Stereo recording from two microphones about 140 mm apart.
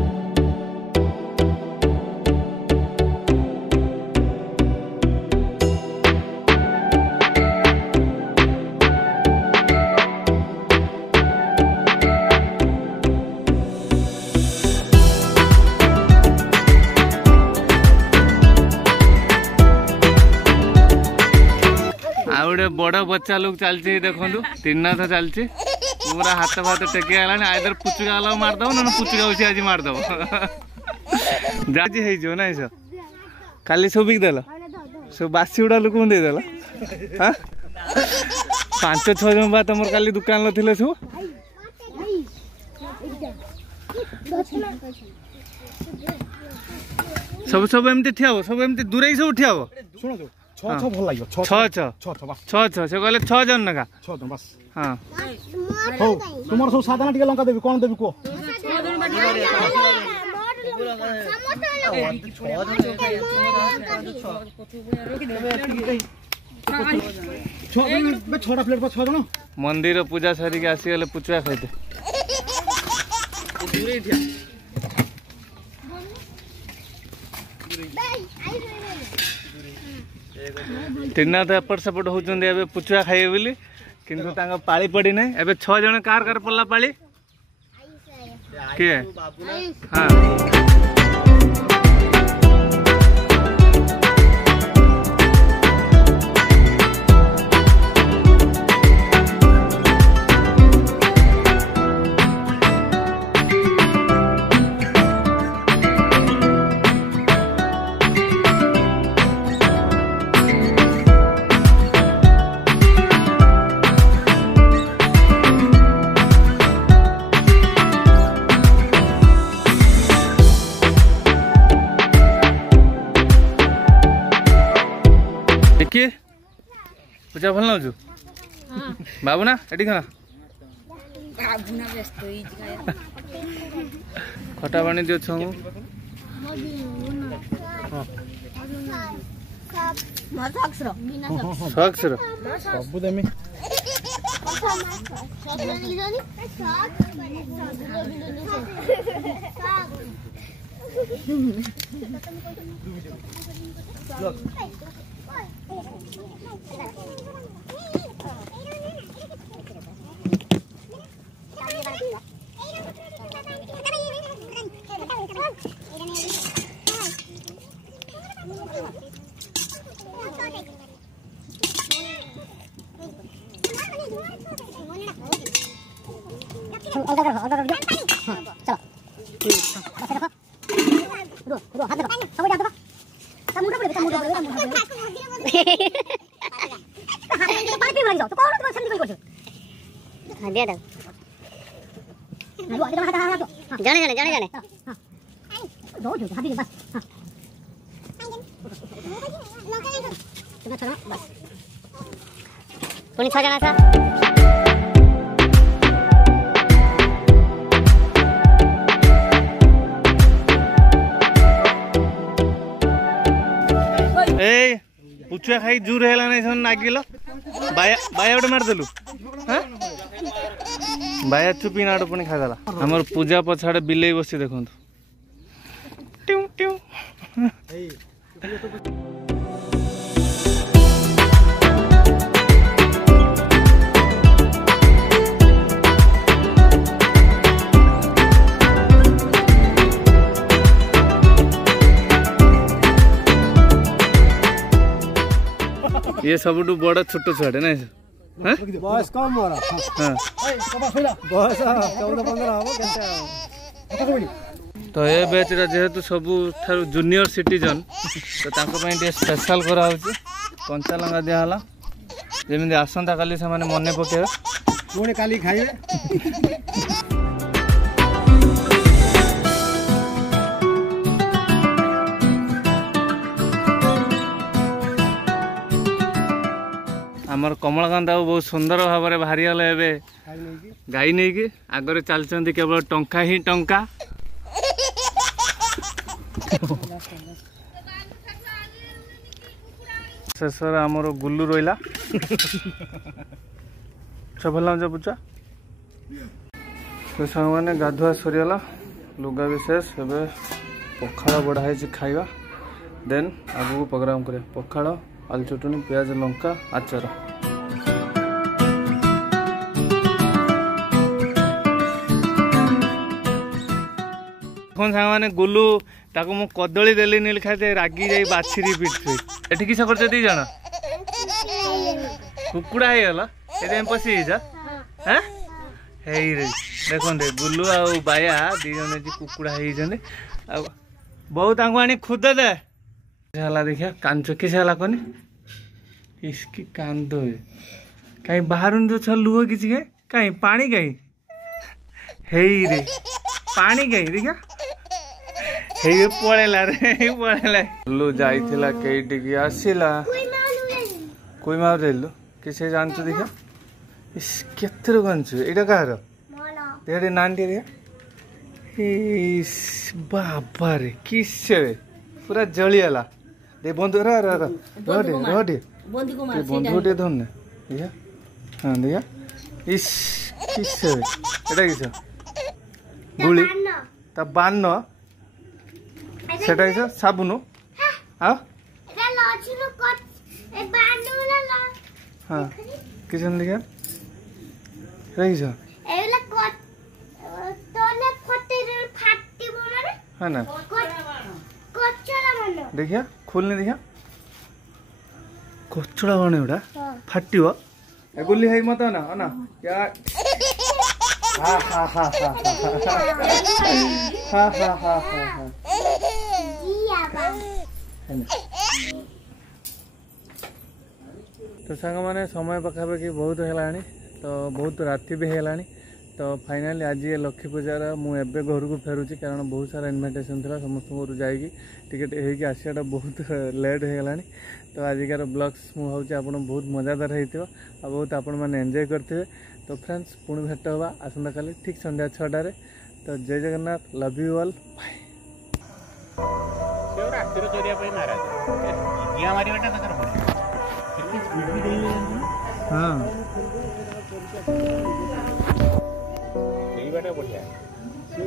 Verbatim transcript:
गोटे बड़ बच्चा लोग चलती देखो तीरनाथ चलती पूरा हाथ भात टेक आइदर पुचुका वाला मारदब ना पुचुका उसी आज मारदब जाजी हो ना सब काली सब बिकदेल सब बासी गुड़ा लोक देदेल हाँ पांच छः जन बा तुम काली दुकान थे सब सब सब एमती ठिया सब एमती दूरे सब ठिया छह छह से कहले छह जन नका हाँ तुम सब साधारण टिके लंका देवी कौन देवी को छटा प्लेट छह जन मंदिर पूजा सारिक आसीगले पुचुआ खाइते तीरनाथ एपट सेपट होती पुचुआ खाइए बोली किंतु तांका पाली पड़ी ना एबे छह जन कार कार पड़ला पाली किए हाँ पूजा भल नौ बाबू ना एटी खाना खटा पानी दियो छो सक्सर सब देमी जाने जाने जाने जाने दो दो हाथ बस हां चलो चलो बस पुणी छह जना था ए पुचुआ खाई जूर हैला नै सन नागिलो बाया बाया उड मार देलु हां बाया चुपी नाड़ पुणी खाइदेला हमर पूजा पछाड़े बिलेई बसी देखो Tiu tiu. Hey, ये सब बड़ा छोट छुआ ना बयस कम तो ये बैच जेहेतु सब जूनियर सिटीजन तो स्पेशल करा कंचा लंगा दिहला जमी आसंता काली से मन पकेबे पुणी काली खाइबे। आमर कमलकांत बाबू बहुत सुंदर भाव में बाहरी गले एबे गाई नहीं कि आगे चलती केवल टंका ही टंका शेष आमर गुल्लू रहा भल पूछा तो सांग मैंने गाधुआ सरीगला लुगा भी शेष ए पखाड़ बढ़ाई खाइबा देन आगू प्रोग्राम कर पखाड़ आलू चटनी प्याज लंका आचार कौन सांग मैंने गुलू ताको मु कदली देली नील खाते रागी जाई बाछरी पिटथि एठी किस करछ दी जणा कुकुड़ा हे गला एदे पसी जा हैं हेई रे देखन दे गुलू आ बाया दी जने जी कुकुड़ा हे जने आ बहुत आंगु आनी खुद दे हला देखिया कांचो किस हला कोनी इसकी कांदो कहीं बाहर जो छलु हो किसी के कहीं पानी कहीं हेई रे पानी कहीं देखिया हे पड़ेला रे पड़ेला लु जाइथिला केइटी की आसिला कोई मार देलु किसे जानछु देखिया इस केतर गंछु एटा कार देरे नांडी रे इस बाबा रे किसे पूरा जलियाला दे बंधु रा रा रोडे रोडे बंधु टे धन देखिया हां देखिया इस किसे एटा किसे गुली ता बान सेटा किसे साबुन हां एटा लछि नो कट ए बानु ला हां किसे देखिया एटा किसे एला कट तोने फटे फाटी बोला रे हां ना कचरा बनो देखिया खोलने देखिया कचड़ा बने उड़ा फाटिव ए गुल्ली है मत ना ना क्या हा हा हा हा हा हा हा हा जिया बा तो सांग माने समय पखापाखि बहुत हेलानी तो बहुत राति भी हेलानी तो फाइनाली आज ये लक्ष्मी पूजार मुझे घर को फेरुची कारण बहुत सारा इनविटेशन था समस्त घर जाकि टिकेट होगी आसाटा बहुत लेट हो गलानी तो आजिकार ब्लॉग्स मुझे आप बहुत मजादार होता बहुत आपण मैंने एंजॉय करते तो फ्रेंड्स पुणी भेट हवा आसंता काली ठीक संध्या छटार तो जय Jagannath love you all bye. हाँ बढ़िया।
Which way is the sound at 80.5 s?
20° left (ahead or behind).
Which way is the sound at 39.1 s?
30° left (ahead or behind).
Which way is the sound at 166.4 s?
15° right (ahead or behind).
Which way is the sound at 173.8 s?
55° left (ahead or behind).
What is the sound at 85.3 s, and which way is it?
Speech, 30° left (ahead or behind).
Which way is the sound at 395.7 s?
15° left (ahead or behind).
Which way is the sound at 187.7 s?
10° left (ahead or behind).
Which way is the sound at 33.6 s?
30° left (ahead or behind).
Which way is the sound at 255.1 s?
Centre (ahead or behind).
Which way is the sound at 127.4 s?
5° left (ahead or behind).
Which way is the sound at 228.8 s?
Centre (ahead or behind).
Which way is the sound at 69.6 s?
10° left (ahead or behind).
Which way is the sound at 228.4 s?
10° left (ahead or behind).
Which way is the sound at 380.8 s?
45° left (ahead or behind).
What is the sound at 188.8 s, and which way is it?
Dog, 5° left (ahead or behind).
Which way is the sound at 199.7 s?
60° left (ahead or behind).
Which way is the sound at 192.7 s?
10° left (ahead or behind).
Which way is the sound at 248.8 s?
35° left (ahead or behind).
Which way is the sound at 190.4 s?
Centre (ahead or behind).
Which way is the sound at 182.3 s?
10° left (ahead or behind).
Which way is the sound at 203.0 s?
10° left (ahead or behind).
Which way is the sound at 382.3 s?
10° left (ahead or behind).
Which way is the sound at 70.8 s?
5° left (ahead or behind).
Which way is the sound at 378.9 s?
35° left (ahead or behind).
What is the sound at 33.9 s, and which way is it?
Speech, 45° left (ahead or behind).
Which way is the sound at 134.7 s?
30° left (ahead or behind).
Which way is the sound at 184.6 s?
45° left (ahead or behind).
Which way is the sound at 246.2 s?
5° right (ahead or behind).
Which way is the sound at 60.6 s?
75° left (ahead or behind).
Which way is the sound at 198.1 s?
25° left (ahead or behind).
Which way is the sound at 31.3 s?
Centre (ahead or behind).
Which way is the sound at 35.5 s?
40° left (ahead or behind).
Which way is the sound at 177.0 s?
5° right (ahead or behind).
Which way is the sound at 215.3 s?
15° left (ahead or behind).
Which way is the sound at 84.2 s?
35° left (ahead or behind).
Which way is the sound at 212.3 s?
Centre (ahead or behind).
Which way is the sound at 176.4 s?
45° left (ahead or behind).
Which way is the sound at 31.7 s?
20° left (ahead or behind).